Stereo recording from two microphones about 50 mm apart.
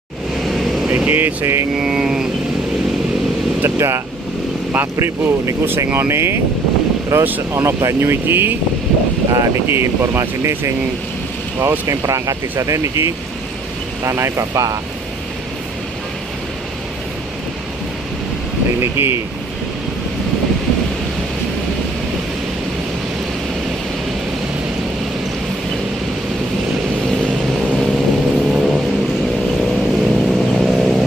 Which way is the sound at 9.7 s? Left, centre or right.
Right.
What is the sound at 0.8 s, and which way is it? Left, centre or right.
Vehicle, right.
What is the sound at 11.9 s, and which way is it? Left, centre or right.
Speech, right.